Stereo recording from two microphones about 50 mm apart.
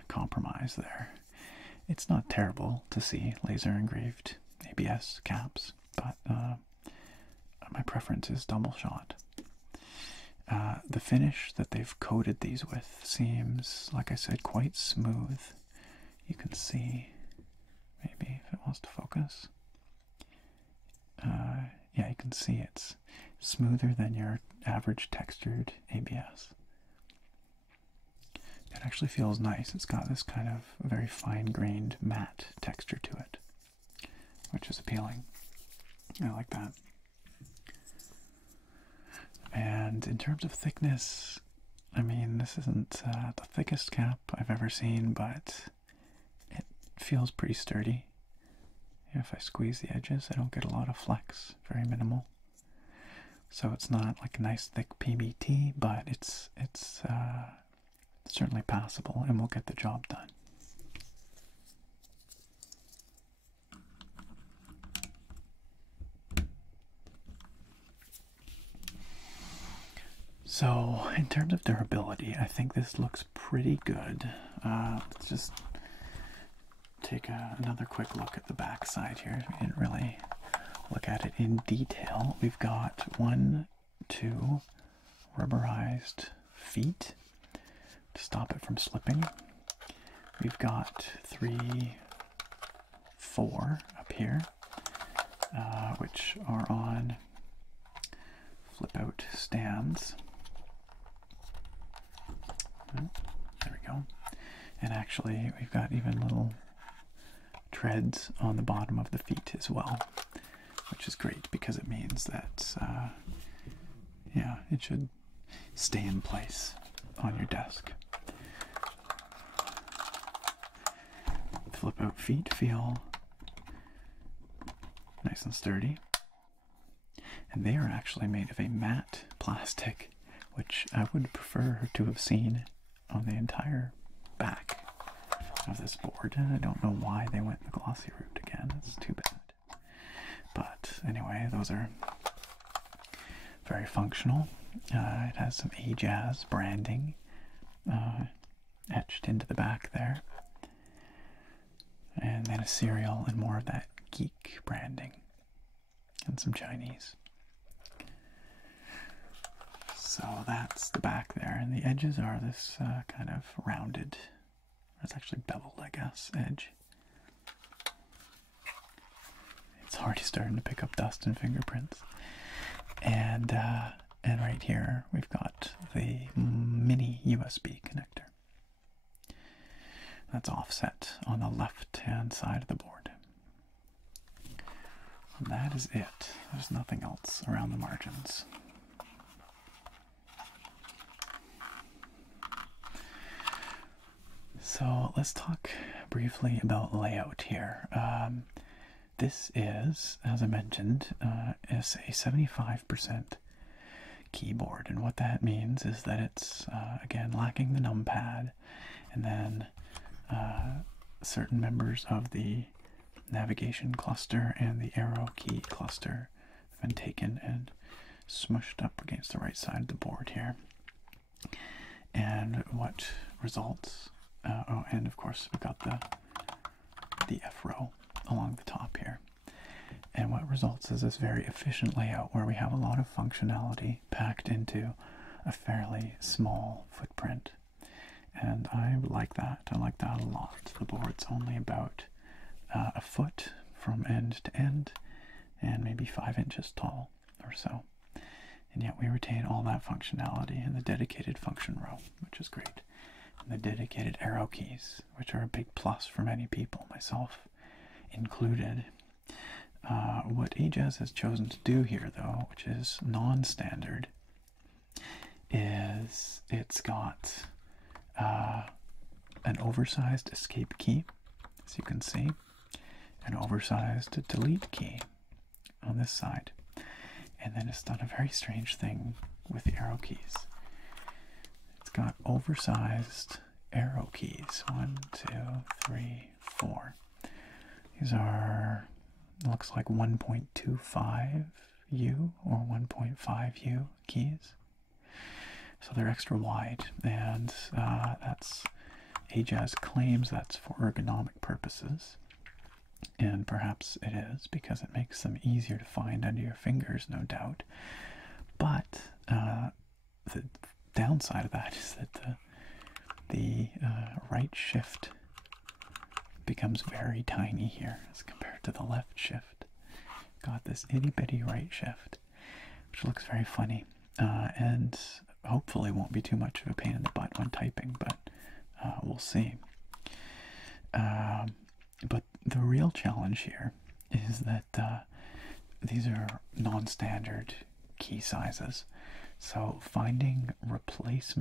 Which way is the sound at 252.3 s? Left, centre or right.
Left.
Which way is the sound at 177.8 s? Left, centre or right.
Left.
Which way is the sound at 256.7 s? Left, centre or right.
Left.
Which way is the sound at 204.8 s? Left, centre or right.
Centre.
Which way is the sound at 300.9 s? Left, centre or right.
Left.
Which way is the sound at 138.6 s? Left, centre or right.
Right.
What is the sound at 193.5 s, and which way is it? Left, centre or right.
Typing, centre.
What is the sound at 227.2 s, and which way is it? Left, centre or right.
Speech, centre.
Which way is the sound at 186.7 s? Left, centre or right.
Right.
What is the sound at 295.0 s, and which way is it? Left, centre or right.
Gasp, centre.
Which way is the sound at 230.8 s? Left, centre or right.
Right.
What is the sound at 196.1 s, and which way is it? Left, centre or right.
Speech, left.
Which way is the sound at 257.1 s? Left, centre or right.
Centre.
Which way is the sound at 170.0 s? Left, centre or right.
Centre.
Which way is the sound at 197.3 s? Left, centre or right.
Centre.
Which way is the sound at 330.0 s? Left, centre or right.
Centre.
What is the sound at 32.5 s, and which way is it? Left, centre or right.
Speech, centre.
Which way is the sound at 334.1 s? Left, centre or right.
Left.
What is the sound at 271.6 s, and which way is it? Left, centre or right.
Whispering, centre.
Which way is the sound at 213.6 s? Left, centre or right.
Centre.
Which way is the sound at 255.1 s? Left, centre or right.
Right.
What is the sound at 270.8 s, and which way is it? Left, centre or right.
Speech, centre.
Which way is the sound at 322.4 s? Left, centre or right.
Centre.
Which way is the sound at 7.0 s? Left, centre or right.
Centre.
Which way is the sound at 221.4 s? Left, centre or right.
Centre.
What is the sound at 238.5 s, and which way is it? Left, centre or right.
Speech, right.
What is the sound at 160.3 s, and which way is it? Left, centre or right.
Speech, centre.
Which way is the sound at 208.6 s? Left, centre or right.
Centre.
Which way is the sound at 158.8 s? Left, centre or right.
Left.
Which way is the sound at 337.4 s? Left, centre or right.
Left.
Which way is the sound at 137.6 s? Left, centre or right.
Right.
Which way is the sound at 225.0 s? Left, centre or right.
Left.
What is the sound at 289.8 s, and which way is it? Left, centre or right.
Speech, left.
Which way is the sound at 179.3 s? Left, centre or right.
Centre.